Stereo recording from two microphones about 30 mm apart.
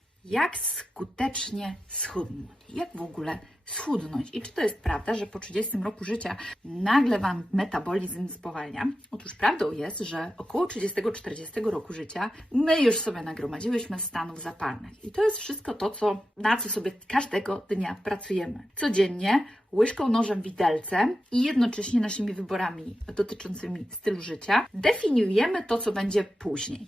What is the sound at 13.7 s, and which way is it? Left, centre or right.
Speech, left.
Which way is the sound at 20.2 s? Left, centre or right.
Left.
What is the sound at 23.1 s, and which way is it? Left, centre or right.
Speech, left.